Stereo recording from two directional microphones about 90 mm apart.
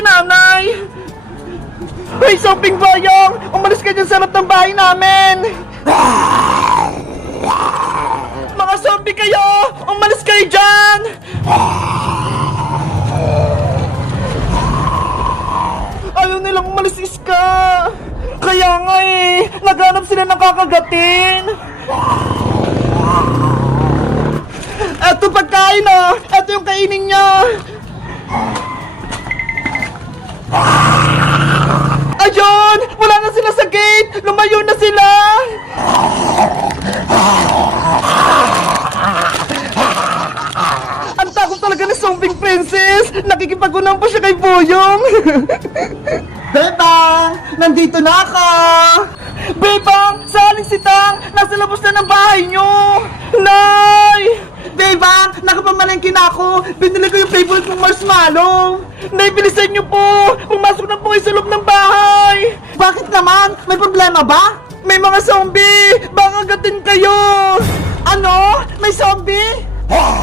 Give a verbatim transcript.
Nanay! Hoy, Soping Boyong! Umalis ka dyan sa harap ng bahay namin! Mga zombie kayo! Umalis kayo dyan! Ayaw nilang umalis, Iska! Kaya nga eh! Naghanap sila ng kakagatin! Eto pagkain ah! Eto yung kainin niya! Ayun! Wala na sila sa gate! Lumayo na sila! Ang takot talaga ni Zombie Princess! Nakikipagunan pa siya kay Boyong! Bebang! Nandito na ako! Bebang! Saling si Tang! Nasa labas na ng bahay nyo! Nay! Bebang! Nakapamalengke na ako! Binili ko yung favorite mong marshmallow! Nay, bilisan nyo po! Pumasok na po kayo sa loob ng bahay! Bakit naman? May problema ba? May mga zombie! Baka agatin kayo! Ano? May zombie?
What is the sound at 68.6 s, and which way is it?
Speech, 30° left (ahead or behind).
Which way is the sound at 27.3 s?
15° left (ahead or behind).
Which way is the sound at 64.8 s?
35° left (ahead or behind).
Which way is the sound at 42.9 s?
5° left (ahead or behind).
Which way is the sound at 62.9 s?
40° left (ahead or behind).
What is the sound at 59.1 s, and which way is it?
Speech, 15° left (ahead or behind).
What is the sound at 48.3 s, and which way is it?
Speech, 30° left (ahead or behind).